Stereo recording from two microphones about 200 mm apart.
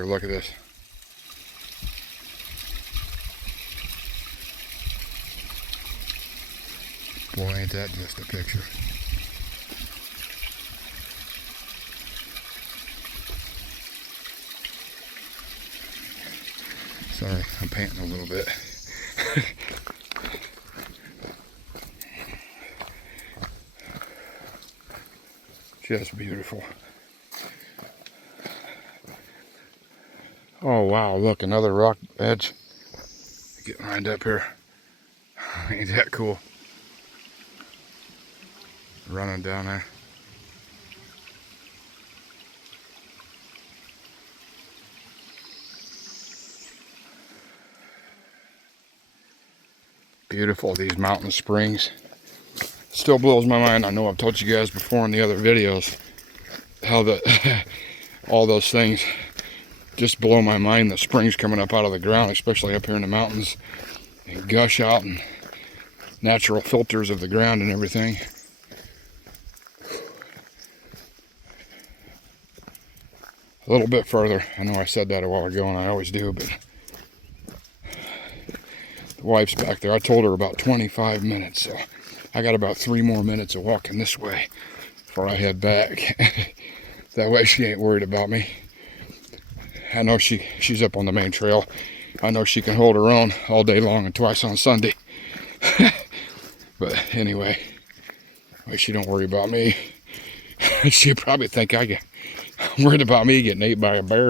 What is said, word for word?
Look at this. Boy, ain't that just a picture. Sorry, I'm panting a little bit. Just beautiful. Oh wow, look, another rock edge. Get lined up here. Ain't that cool? Running down there. Beautiful, these mountain springs. Still blows my mind. I know I've told you guys before in the other videos how the all those things just blow my mind. The springs coming up out of the ground, especially up here in the mountains, and gush out, and natural filters of the ground and everything. A little bit further. I know I said that a while ago, and I always do, but the wife's back there. I told her about twenty-five minutes, so I got about three more minutes of walking this way before I head back. That way she ain't worried about me. I know she, she's up on the main trail. I know she can hold her own all day long and twice on Sunday. But anyway, like she don't worry about me. She'd probably think I get worried about me getting ate by a bear.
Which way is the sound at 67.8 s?
55° left (ahead or behind).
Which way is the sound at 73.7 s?
40° left (ahead or behind).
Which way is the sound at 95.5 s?
40° left (ahead or behind).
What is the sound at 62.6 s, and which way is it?
Speech, 40° left (ahead or behind).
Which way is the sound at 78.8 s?
45° left (ahead or behind).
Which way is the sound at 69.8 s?
50° left (ahead or behind).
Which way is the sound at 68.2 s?
45° right (ahead or behind).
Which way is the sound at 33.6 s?
15° left (ahead or behind).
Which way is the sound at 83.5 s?
55° left (ahead or behind).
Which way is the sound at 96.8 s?
30° left (ahead or behind).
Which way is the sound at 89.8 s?
45° left (ahead or behind).